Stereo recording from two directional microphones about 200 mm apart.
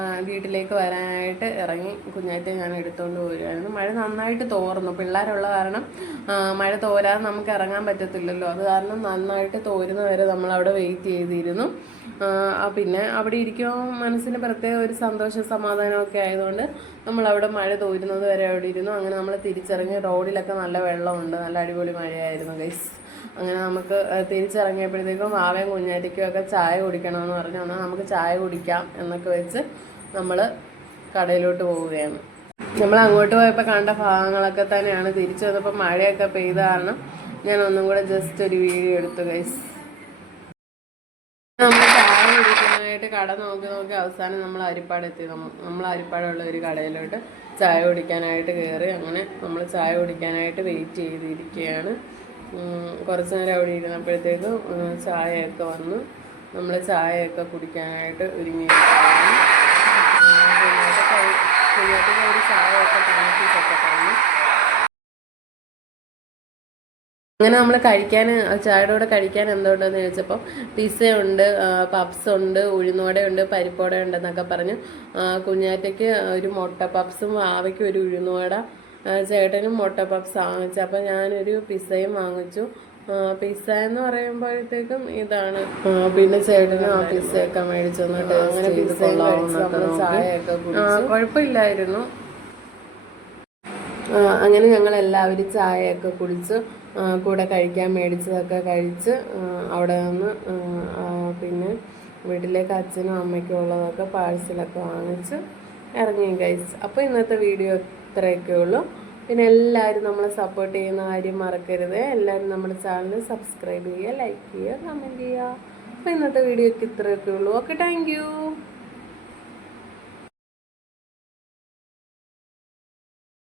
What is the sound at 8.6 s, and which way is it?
Speech, 15° right (ahead or behind).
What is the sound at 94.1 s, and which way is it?
A woman's voice, 15° right (ahead or behind).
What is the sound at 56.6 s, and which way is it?
Speech, 20° right (ahead or behind).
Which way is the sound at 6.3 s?
15° right (ahead or behind).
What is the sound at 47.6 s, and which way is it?
Speech, 20° right (ahead or behind).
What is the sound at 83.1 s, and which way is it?
A woman's voice, 25° right (ahead or behind).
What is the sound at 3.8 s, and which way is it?
Speech, 15° right (ahead or behind).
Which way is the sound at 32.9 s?
15° right (ahead or behind).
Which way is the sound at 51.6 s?
20° right (ahead or behind).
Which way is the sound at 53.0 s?
20° right (ahead or behind).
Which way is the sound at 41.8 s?
Centre (ahead or behind).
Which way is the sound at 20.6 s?
15° right (ahead or behind).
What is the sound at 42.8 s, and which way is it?
Speech, 20° right (ahead or behind).